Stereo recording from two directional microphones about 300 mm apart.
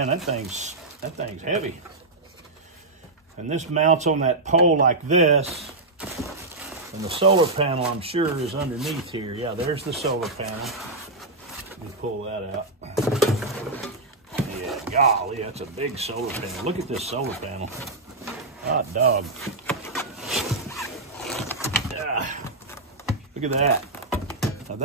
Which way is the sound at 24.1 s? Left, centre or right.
Centre.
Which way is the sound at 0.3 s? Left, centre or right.
Right.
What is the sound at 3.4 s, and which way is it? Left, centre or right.
Speech, right.